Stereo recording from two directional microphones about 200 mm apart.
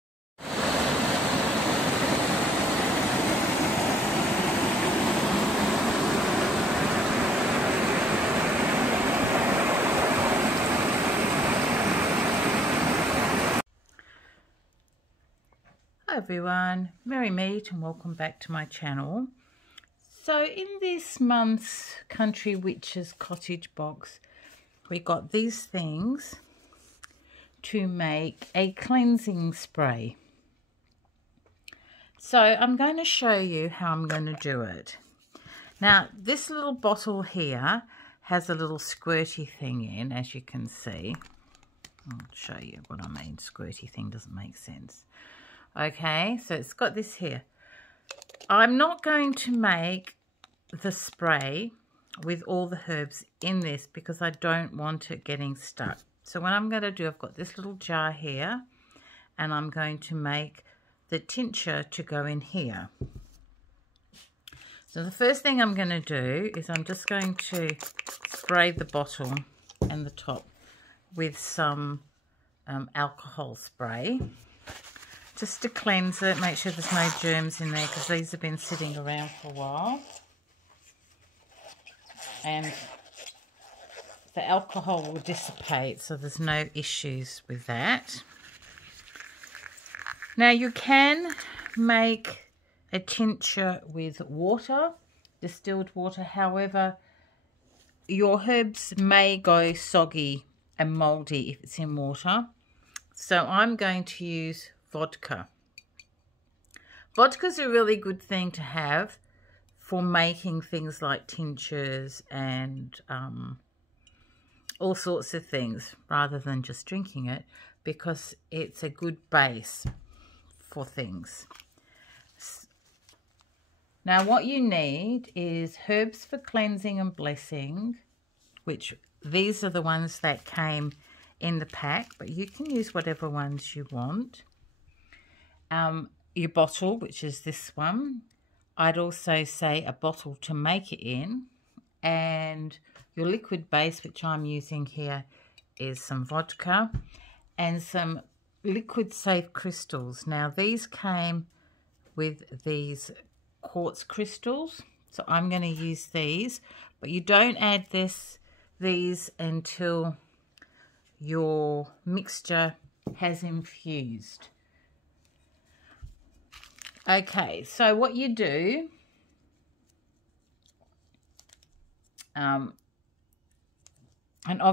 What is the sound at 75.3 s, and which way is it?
Speech, 10° left (ahead or behind).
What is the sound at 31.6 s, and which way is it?
Speech, 25° left (ahead or behind).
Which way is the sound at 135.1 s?
50° left (ahead or behind).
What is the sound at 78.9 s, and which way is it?
Speech, 35° left (ahead or behind).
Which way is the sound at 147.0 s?
35° left (ahead or behind).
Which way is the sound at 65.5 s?
10° left (ahead or behind).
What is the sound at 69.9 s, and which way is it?
Speech, 30° left (ahead or behind).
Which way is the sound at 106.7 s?
10° left (ahead or behind).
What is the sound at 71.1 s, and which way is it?
Speech, 10° left (ahead or behind).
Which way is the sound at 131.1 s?
10° left (ahead or behind).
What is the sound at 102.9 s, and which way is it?
Speech, centre (ahead or behind).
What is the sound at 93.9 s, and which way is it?
Speech, 45° left (ahead or behind).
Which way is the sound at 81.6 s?
40° left (ahead or behind).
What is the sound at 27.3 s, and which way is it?
Speech, 40° left (ahead or behind).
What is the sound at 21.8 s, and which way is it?
Speech, 55° left (ahead or behind).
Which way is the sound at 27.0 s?
20° left (ahead or behind).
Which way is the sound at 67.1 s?
10° right (ahead or behind).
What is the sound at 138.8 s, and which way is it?
Speech, 40° left (ahead or behind).